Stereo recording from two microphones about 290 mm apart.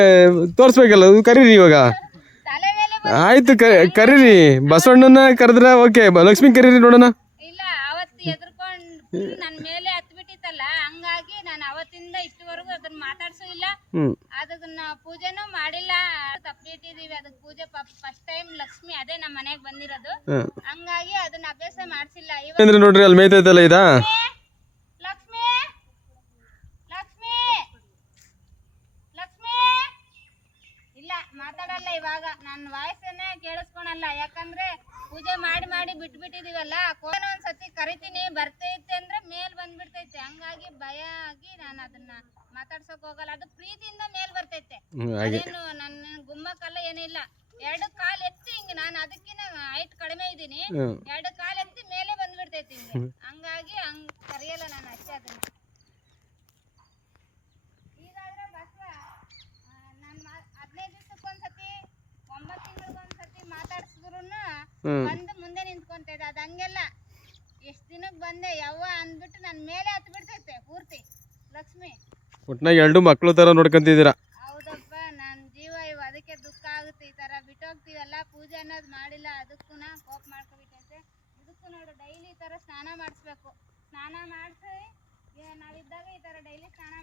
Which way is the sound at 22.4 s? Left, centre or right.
Centre.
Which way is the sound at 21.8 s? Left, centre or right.
Centre.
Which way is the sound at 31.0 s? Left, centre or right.
Centre.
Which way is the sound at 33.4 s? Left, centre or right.
Centre.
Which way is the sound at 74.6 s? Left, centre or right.
Centre.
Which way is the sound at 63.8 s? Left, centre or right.
Centre.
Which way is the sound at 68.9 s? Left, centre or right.
Centre.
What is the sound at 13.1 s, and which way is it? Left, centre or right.
Speech, centre.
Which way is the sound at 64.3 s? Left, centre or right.
Centre.